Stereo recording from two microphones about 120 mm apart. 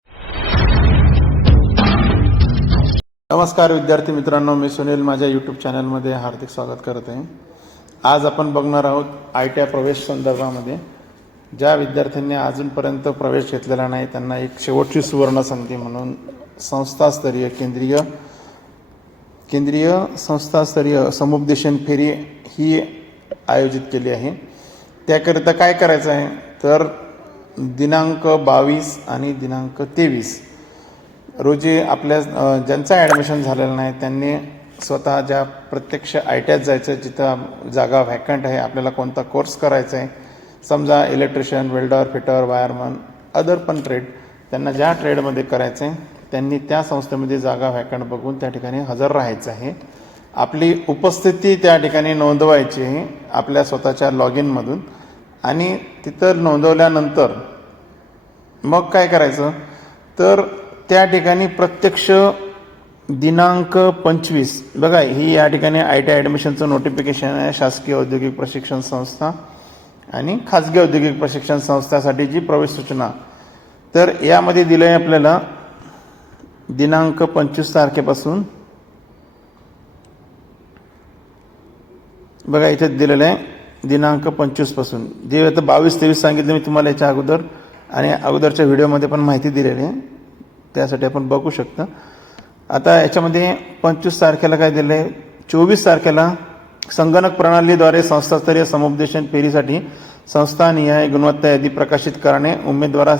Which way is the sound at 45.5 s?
25° left (ahead or behind).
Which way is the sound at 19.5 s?
30° left (ahead or behind).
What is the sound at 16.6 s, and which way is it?
A man's voice, 30° left (ahead or behind).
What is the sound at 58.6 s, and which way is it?
A man's voice, 25° left (ahead or behind).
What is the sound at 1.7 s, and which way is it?
Music, centre (ahead or behind).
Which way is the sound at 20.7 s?
30° left (ahead or behind).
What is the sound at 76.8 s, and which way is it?
A man's voice, 20° left (ahead or behind).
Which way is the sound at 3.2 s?
30° left (ahead or behind).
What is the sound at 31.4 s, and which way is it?
A man's voice, 25° left (ahead or behind).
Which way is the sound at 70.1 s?
20° left (ahead or behind).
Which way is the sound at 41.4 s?
25° left (ahead or behind).